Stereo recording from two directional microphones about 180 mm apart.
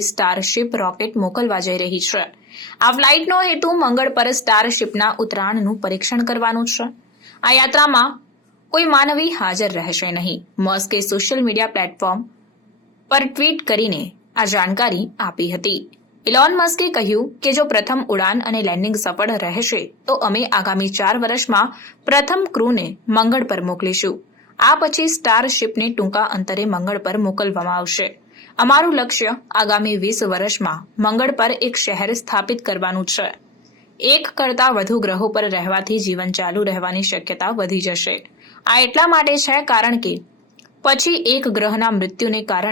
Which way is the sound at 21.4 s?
20° left (ahead or behind).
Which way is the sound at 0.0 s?
20° left (ahead or behind).